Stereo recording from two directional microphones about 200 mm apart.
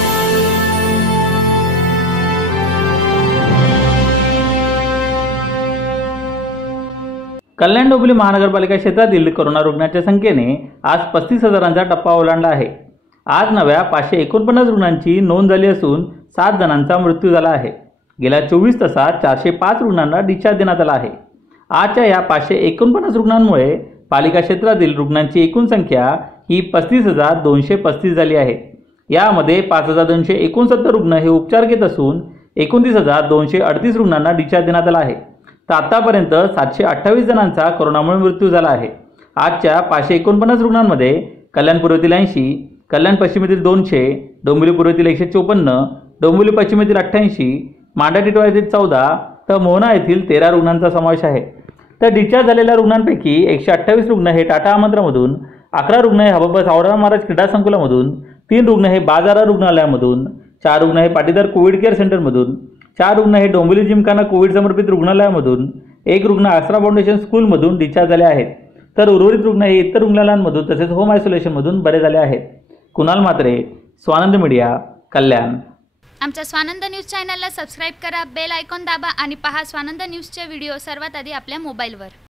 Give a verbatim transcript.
कल्याण डोंबिवली महानगरपालिका क्षेत्रातील कोरोना रुग्णांच्या संख्येने आज पस्तीस हजारांचा टप्पा ओलांडला आहे। आज नव्या पाचशे एकोणपन्नास रुग्णांची नोंद झाली असून सात जणांचा मृत्यू झाला आहे। गेल्या चोवीस तासात चारशे पाच रुग्णांना डिस्चार्ज देण्यात आला आहे। आजच्या या पाचशे एकोणपन्नास रुग्णांमुळे पालिका क्षेत्रातील रुग्णांची एकूण संख्या ही पस्तीस हजार दोनशे पस्तीस झाली आहे। यामध्ये पाच हजार दोनशे एकोणसत्तर रुग्ण हे उपचार घेत असून एकोणतीस हजार दोनशे अडतीस रुग्णांना डिस्चार्ज देण्यात आला आहे। तर आतापर्यंत सातशे अठ्ठावीस जणांचा कोरोनामुळे मृत्यू झाला आहे। आजच्या पाचशे एकोणपन्नास रुग्णांमध्ये कल्याण पूर्वेतील ऐंशी, कल्याण पश्चिमेतील दोनशे, डोंबिवली पूर्वेतील एकशे चोपन्न, डोंबिवली पश्चिमेतील अठ्ठ्याऐंशी, मांडा टिटवाळा येथील चौदा तर मोहना येथील तेरा रुग्णांचा समावेश आहे। तर डिस्चार्ज झालेल्या रुग्णांपैकी एकशे अठ्ठावीस रुग्ण हे टाटा आमंत्रमधून, अकरा रुग्ण हे हबबस औरंगाबाद महाराज क्रीडा संकुलामधून, तीन रुग्ण हे बाजारा रुग्णालयामधून, चार रुग्ण हे पाटीदार कोविड केअर सेंटरमधून, चार रुग्ण हे डोंबिवली जिमखाना कोविड समर्पित रुग्णालयामधून, एक रुग्ण आसरा फाउंडेशन स्कूलमधून डिस्चार्ज झाले आहेत। तर उर्वरित रुग्ण हे इतर रुग्णालयांमधून तसेच होम आयसोलेशनमधून बरे झाले आहेत। कुणाल म्हात्रे, स्वानंद मीडिया, कल्याण। आमच्या स्वानंद न्यूज चॅनलला सबस्क्राइब करा, बेल आयकॉन दाबा आणि पहा स्वानंद न्यूजचे व्हिडिओ सर्वात आधी आपल्या मोबाईलवर।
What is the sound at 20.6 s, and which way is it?
Speech, 10° right (ahead or behind).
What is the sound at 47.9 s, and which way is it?
A man's voice, centre (ahead or behind).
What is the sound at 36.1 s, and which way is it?
Speech, 15° right (ahead or behind).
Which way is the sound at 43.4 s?
10° right (ahead or behind).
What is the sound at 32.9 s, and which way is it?
Speech, 10° right (ahead or behind).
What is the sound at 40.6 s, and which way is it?
Speech, centre (ahead or behind).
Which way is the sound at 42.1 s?
15° right (ahead or behind).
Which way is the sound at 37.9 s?
5° right (ahead or behind).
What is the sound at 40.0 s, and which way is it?
Speech, 15° right (ahead or behind).